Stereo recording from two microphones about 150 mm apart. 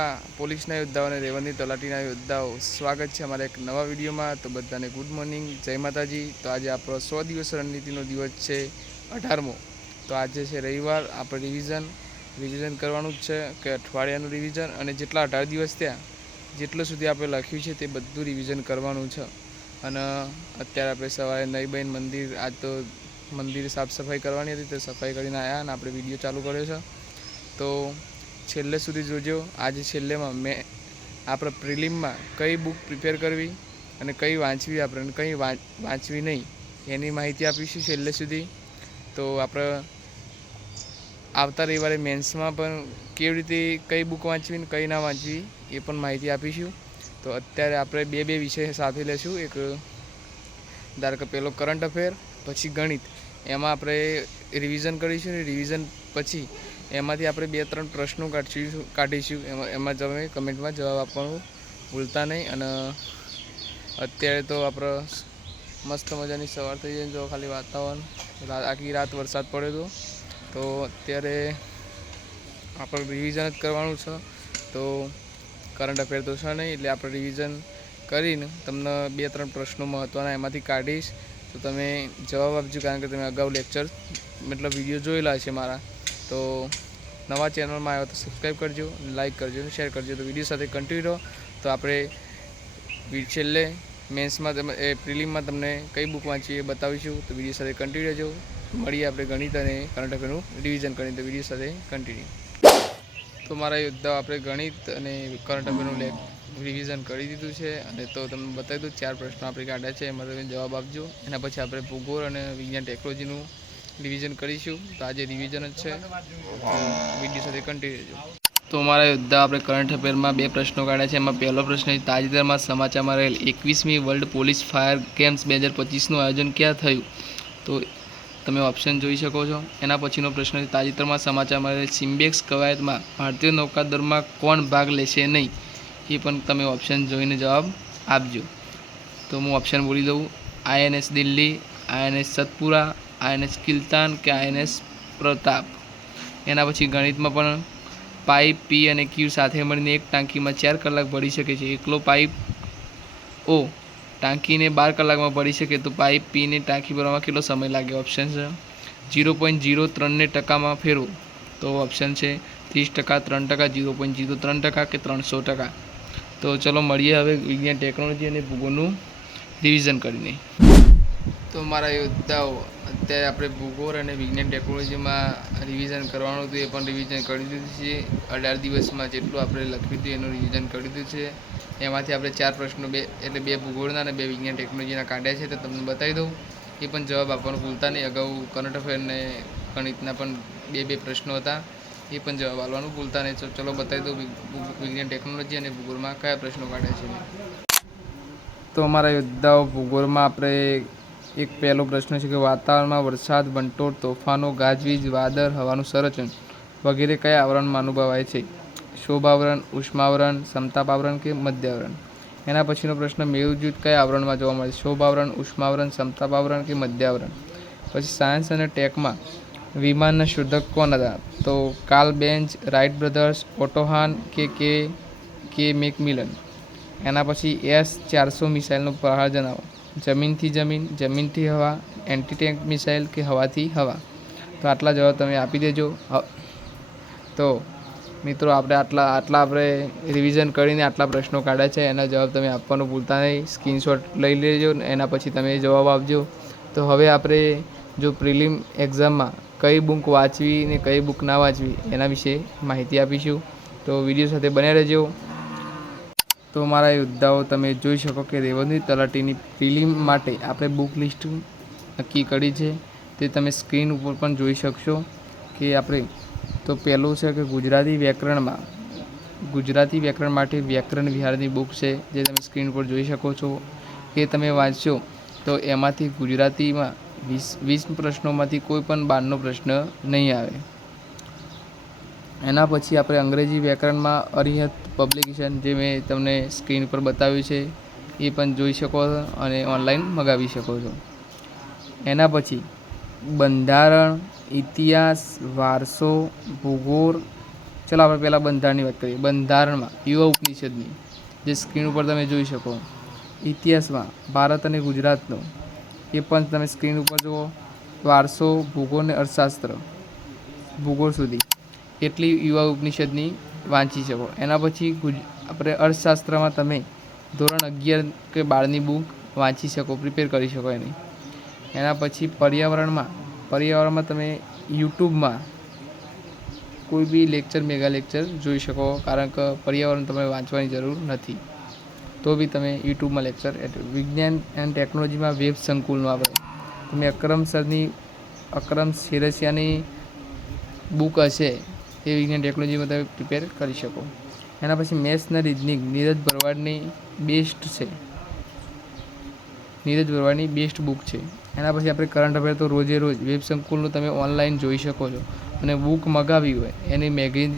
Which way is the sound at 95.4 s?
5° left (ahead or behind).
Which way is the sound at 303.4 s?
15° left (ahead or behind).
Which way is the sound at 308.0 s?
20° left (ahead or behind).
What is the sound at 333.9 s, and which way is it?
Speech, 20° left (ahead or behind).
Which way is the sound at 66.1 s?
5° right (ahead or behind).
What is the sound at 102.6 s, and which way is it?
Whip, centre (ahead or behind).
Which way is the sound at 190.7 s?
5° left (ahead or behind).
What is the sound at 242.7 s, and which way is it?
Speech, 15° right (ahead or behind).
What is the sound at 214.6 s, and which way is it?
A man's voice, 10° left (ahead or behind).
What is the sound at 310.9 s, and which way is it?
Speech, 20° left (ahead or behind).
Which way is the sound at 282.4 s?
25° left (ahead or behind).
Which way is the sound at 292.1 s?
10° left (ahead or behind).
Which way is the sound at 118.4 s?
Centre (ahead or behind).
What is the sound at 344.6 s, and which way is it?
Speech, 15° left (ahead or behind).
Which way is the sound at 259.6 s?
20° left (ahead or behind).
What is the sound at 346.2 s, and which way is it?
Speech, centre (ahead or behind).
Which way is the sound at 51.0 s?
5° left (ahead or behind).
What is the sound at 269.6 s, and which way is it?
Speech, 5° left (ahead or behind).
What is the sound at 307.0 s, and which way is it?
Speech, centre (ahead or behind).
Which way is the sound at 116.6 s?
45° right (ahead or behind).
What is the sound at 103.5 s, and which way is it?
Speech, 5° left (ahead or behind).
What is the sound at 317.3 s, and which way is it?
Speech, centre (ahead or behind).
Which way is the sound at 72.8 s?
5° left (ahead or behind).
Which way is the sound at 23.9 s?
Centre (ahead or behind).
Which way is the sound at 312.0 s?
Centre (ahead or behind).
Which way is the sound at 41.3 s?
5° left (ahead or behind).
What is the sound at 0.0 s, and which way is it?
Speech, 5° left (ahead or behind).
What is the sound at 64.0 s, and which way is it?
Speech, 5° left (ahead or behind).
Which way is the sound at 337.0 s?
15° left (ahead or behind).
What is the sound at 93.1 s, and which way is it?
Speech, 10° left (ahead or behind).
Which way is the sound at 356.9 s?
5° right (ahead or behind).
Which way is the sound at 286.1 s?
5° left (ahead or behind).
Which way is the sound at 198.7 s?
15° left (ahead or behind).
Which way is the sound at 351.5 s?
20° left (ahead or behind).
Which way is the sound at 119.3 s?
5° left (ahead or behind).